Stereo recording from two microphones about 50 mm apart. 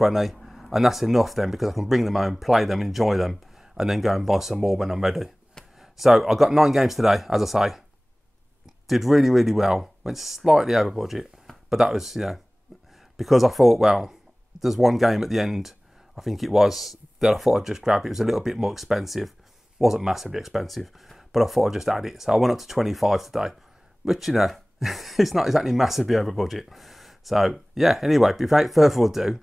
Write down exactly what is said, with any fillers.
when they, and that's enough then, because I can bring them home, play them, enjoy them, and then go and buy some more when I'm ready. So I got nine games today, as I say. Did really, really well. Went slightly over budget, but that was, you know, because I thought, well, there's one game at the end, I think it was, that I thought I'd just grab. It was a little bit more expensive. Wasn't massively expensive, but I thought I'd just add it. So I went up to twenty-five today, which, you know, it's not exactly massively over budget. So, yeah, anyway, without further ado,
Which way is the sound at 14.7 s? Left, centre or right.
Centre.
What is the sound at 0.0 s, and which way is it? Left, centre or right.
Speech, centre.